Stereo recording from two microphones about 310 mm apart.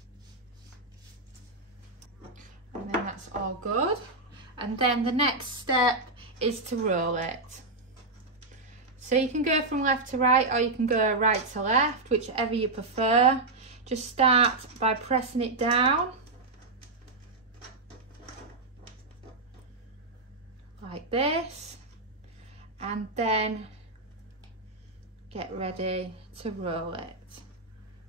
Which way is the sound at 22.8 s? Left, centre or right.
Right.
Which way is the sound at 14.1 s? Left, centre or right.
Centre.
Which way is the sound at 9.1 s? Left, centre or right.
Right.